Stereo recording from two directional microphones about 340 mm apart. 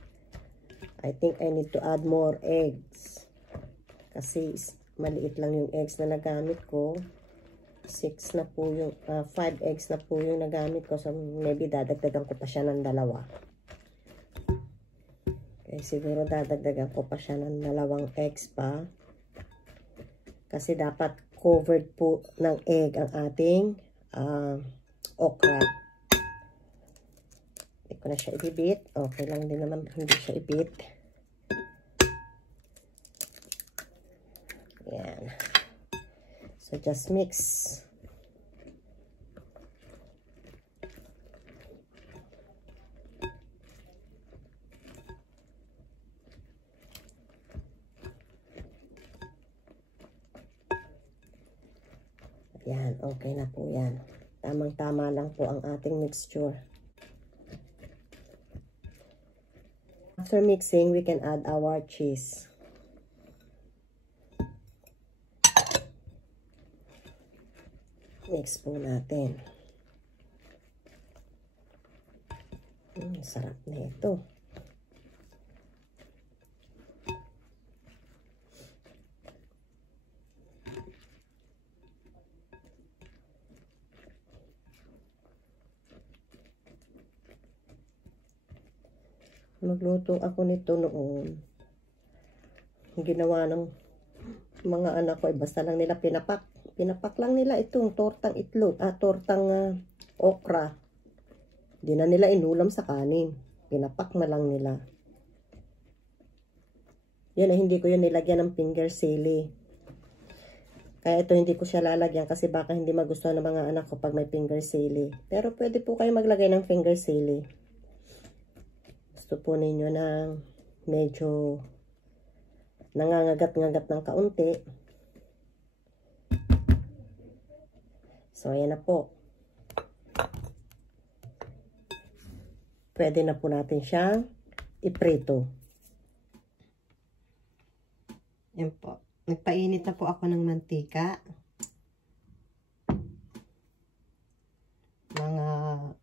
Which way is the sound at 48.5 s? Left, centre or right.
Centre.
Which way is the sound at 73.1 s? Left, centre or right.
Centre.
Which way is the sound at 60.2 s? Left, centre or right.
Centre.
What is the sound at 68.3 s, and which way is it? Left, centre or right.
Speech, centre.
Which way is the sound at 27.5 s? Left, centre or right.
Centre.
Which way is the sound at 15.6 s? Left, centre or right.
Centre.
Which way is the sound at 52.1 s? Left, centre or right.
Centre.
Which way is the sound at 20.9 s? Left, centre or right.
Centre.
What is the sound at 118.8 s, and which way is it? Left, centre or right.
Speech, centre.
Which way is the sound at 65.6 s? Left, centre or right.
Centre.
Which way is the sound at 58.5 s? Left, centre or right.
Centre.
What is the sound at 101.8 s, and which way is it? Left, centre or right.
Speech, centre.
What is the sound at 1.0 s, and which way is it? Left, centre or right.
Speech, centre.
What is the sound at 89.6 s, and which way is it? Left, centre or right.
Speech, centre.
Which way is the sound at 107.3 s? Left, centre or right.
Centre.